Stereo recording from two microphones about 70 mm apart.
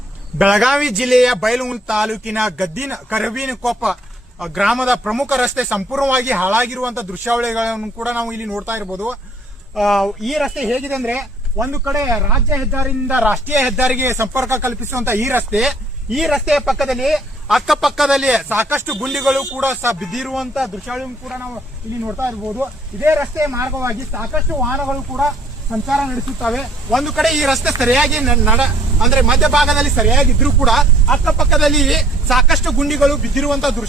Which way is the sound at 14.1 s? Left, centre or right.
Right.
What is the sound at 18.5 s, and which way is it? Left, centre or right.
Speech, right.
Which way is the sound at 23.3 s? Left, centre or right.
Right.